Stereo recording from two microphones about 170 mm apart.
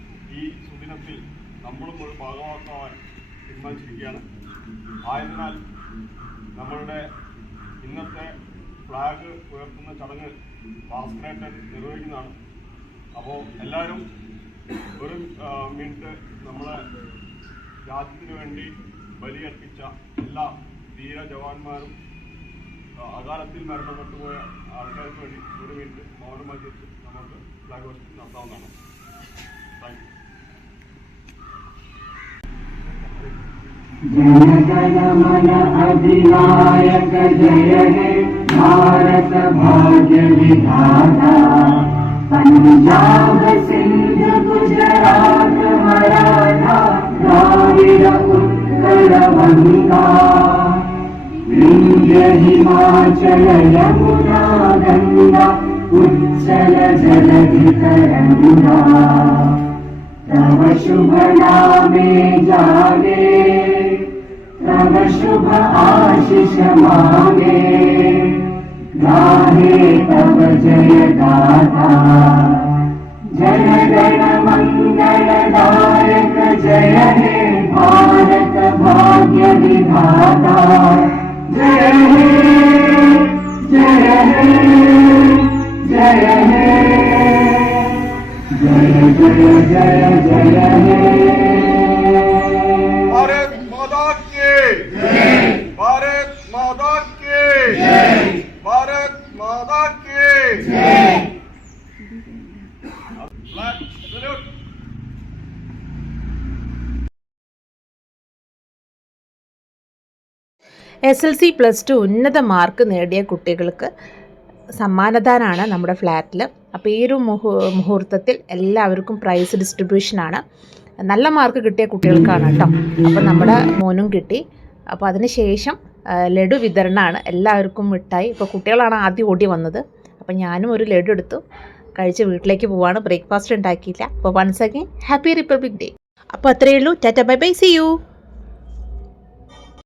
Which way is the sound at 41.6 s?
10° right (ahead or behind).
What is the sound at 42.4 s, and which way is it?
Music, centre (ahead or behind).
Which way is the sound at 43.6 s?
15° right (ahead or behind).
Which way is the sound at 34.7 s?
15° right (ahead or behind).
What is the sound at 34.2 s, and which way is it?
Music, centre (ahead or behind).